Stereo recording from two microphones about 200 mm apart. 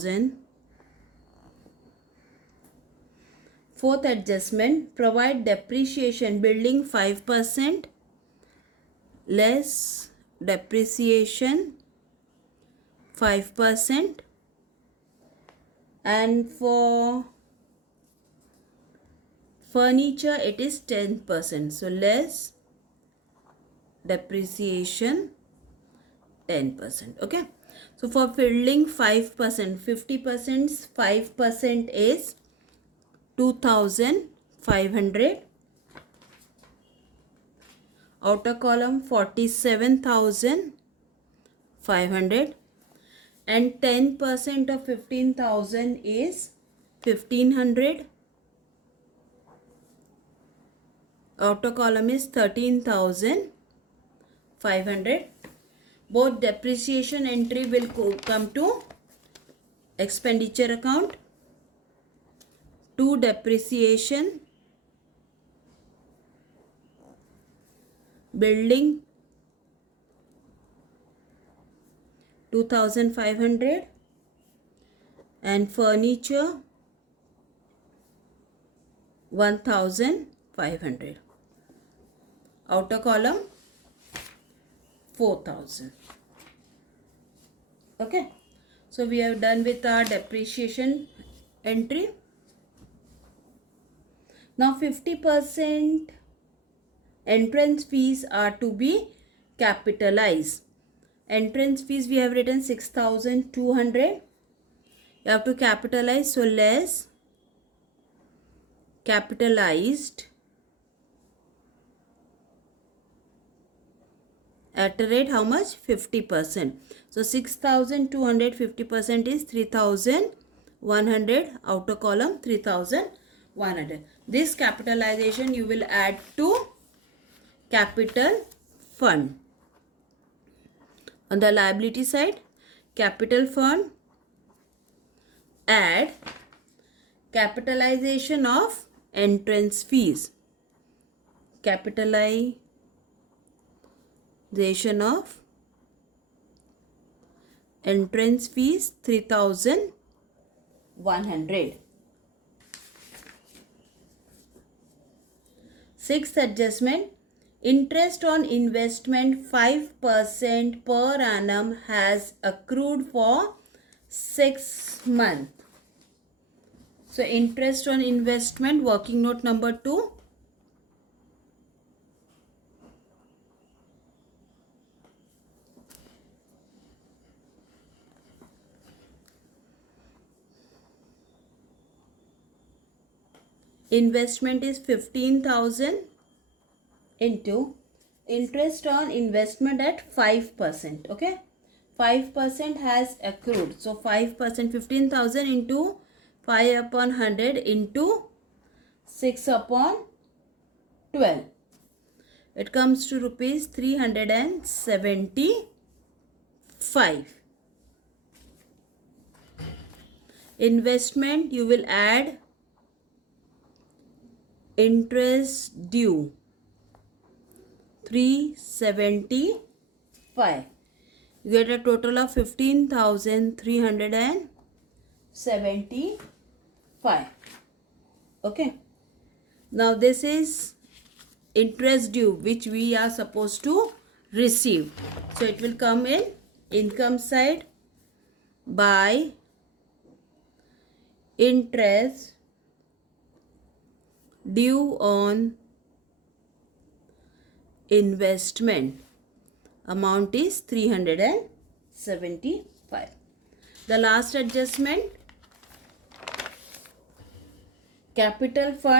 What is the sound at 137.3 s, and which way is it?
Speech, 65° right (ahead or behind).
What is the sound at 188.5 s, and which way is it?
A woman's voice, 50° right (ahead or behind).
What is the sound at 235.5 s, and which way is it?
A woman's voice, 65° right (ahead or behind).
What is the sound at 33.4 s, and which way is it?
A woman's voice, 65° right (ahead or behind).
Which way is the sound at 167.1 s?
65° right (ahead or behind).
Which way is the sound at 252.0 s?
50° right (ahead or behind).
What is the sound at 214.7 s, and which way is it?
A woman's voice, 65° right (ahead or behind).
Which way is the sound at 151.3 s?
50° right (ahead or behind).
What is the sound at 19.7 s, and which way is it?
Speech, 60° right (ahead or behind).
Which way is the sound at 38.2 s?
65° right (ahead or behind).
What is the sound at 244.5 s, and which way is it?
A woman's voice, 65° right (ahead or behind).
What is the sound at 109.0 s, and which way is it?
A woman's voice, 65° right (ahead or behind).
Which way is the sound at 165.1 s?
65° right (ahead or behind).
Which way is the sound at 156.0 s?
60° right (ahead or behind).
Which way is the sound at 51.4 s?
70° right (ahead or behind).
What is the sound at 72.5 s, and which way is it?
Speech, 60° right (ahead or behind).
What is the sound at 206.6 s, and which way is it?
A woman's voice, 65° right (ahead or behind).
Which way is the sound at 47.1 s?
65° right (ahead or behind).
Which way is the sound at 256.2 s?
5° right (ahead or behind).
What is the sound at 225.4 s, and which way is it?
A woman's voice, 45° right (ahead or behind).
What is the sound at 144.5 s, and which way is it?
Speech, 65° right (ahead or behind).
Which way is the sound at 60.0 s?
65° right (ahead or behind).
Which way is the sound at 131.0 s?
65° right (ahead or behind).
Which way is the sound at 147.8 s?
65° right (ahead or behind).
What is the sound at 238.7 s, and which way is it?
A woman's voice, 65° right (ahead or behind).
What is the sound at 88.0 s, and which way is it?
Speech, 60° right (ahead or behind).